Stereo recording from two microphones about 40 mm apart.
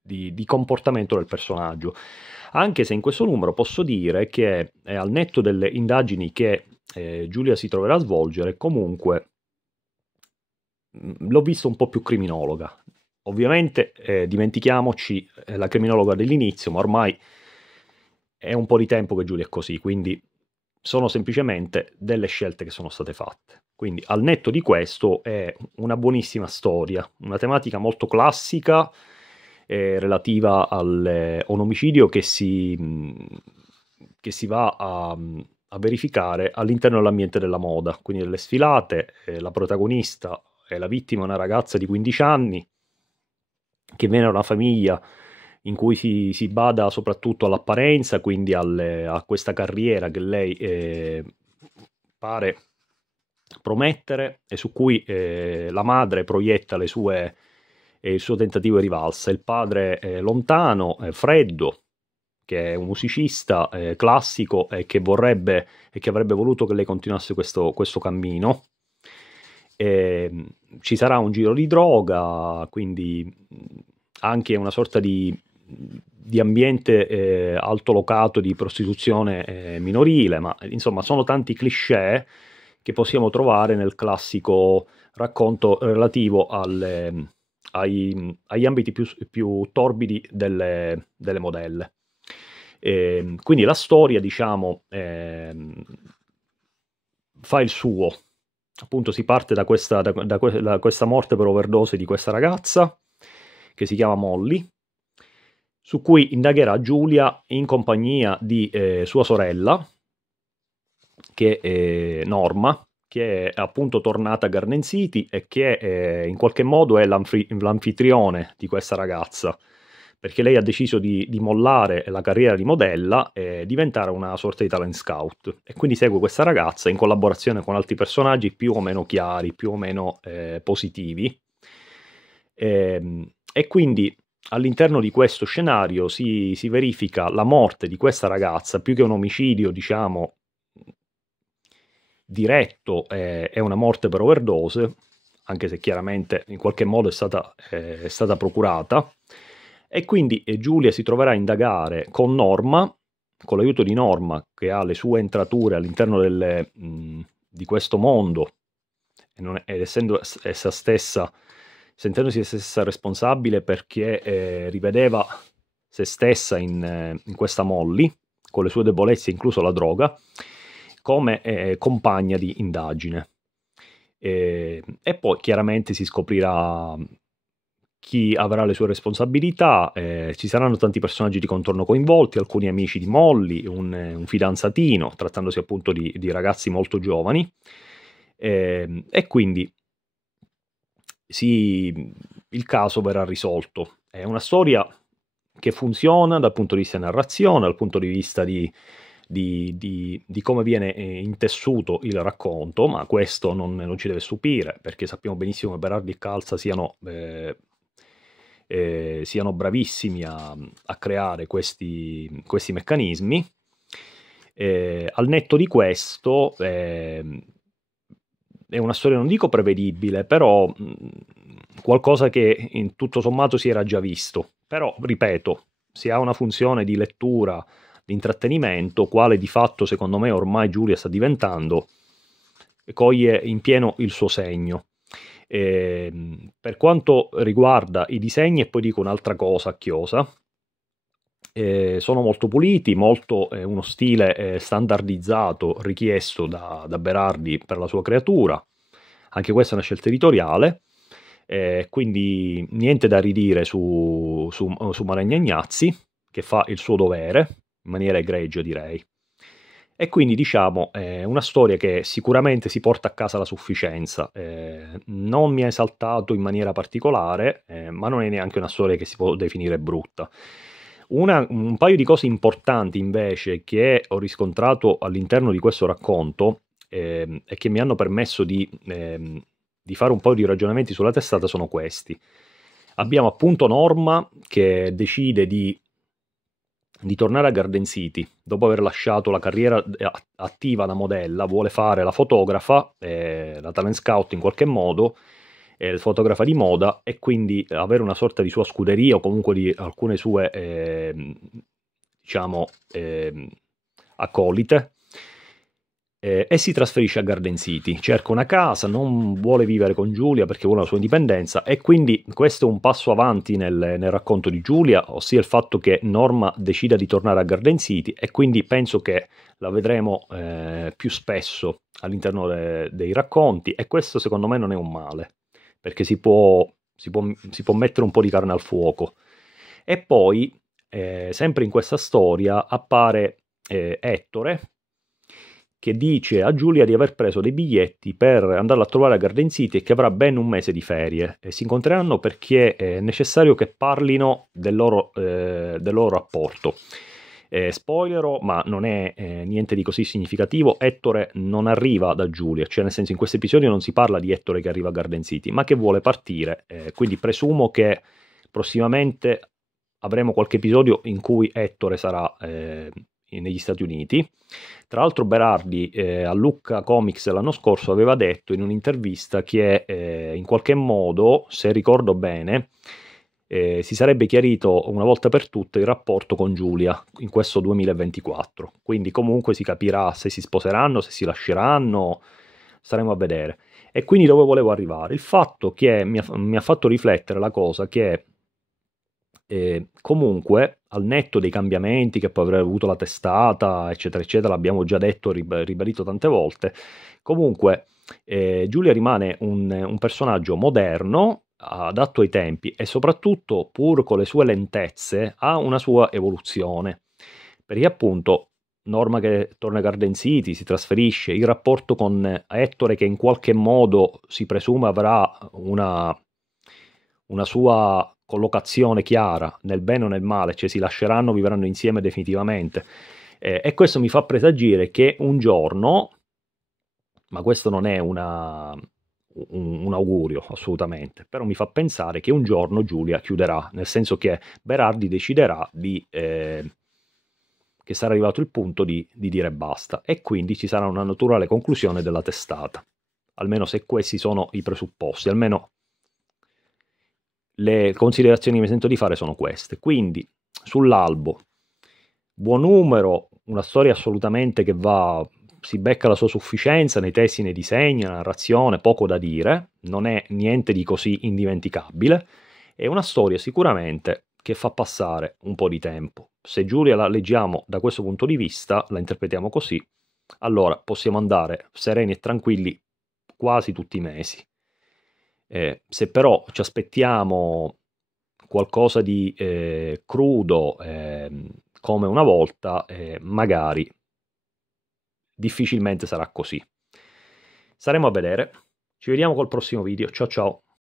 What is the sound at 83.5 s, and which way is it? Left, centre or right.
Speech, left.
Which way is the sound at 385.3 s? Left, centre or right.
Right.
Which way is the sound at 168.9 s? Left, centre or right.
Centre.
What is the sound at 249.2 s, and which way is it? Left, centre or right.
Speech, centre.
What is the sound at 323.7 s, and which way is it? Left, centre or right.
Speech, right.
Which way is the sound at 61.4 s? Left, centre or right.
Centre.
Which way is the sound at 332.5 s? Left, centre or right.
Right.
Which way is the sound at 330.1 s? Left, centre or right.
Right.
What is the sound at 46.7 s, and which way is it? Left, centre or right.
Speech, centre.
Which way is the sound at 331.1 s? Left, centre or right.
Centre.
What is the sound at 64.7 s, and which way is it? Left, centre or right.
Speech, centre.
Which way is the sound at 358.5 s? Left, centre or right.
Right.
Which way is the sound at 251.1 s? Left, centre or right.
Centre.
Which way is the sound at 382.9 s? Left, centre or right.
Left.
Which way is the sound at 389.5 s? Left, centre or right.
Right.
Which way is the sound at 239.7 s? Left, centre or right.
Centre.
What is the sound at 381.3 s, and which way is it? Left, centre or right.
Speech, left.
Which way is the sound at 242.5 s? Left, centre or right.
Left.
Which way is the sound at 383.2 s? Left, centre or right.
Left.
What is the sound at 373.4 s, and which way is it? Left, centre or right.
Speech, centre.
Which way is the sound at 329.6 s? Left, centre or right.
Centre.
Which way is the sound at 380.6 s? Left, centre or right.
Centre.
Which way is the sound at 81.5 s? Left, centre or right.
Left.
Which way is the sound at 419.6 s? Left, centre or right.
Centre.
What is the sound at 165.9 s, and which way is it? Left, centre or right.
Speech, centre.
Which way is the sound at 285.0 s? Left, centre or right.
Right.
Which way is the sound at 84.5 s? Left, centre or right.
Centre.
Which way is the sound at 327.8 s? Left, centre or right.
Right.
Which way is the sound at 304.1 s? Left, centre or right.
Right.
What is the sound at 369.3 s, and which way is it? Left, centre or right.
Speech, centre.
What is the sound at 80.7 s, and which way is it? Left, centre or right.
Speech, left.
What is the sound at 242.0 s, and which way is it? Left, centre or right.
Speech, left.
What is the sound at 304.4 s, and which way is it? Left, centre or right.
Speech, centre.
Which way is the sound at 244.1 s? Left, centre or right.
Centre.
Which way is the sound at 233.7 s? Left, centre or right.
Centre.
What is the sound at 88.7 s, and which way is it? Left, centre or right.
Speech, right.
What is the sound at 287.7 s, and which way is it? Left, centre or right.
Speech, centre.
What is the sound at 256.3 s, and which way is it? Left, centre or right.
Speech, centre.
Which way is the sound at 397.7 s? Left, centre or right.
Centre.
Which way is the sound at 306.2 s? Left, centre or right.
Centre.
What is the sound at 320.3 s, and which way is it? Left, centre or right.
Speech, centre.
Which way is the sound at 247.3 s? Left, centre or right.
Centre.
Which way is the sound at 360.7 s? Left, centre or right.
Centre.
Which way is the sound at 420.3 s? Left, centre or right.
Centre.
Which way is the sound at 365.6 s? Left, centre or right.
Centre.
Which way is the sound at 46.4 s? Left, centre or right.
Right.